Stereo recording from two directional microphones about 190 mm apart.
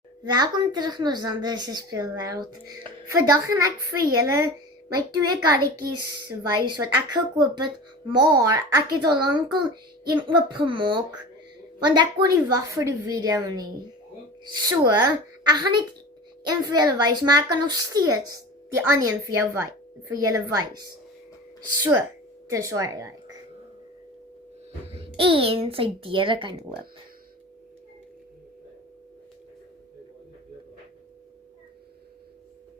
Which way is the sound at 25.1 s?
25° right (ahead or behind).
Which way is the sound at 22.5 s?
15° right (ahead or behind).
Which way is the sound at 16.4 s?
20° right (ahead or behind).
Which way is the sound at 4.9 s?
20° right (ahead or behind).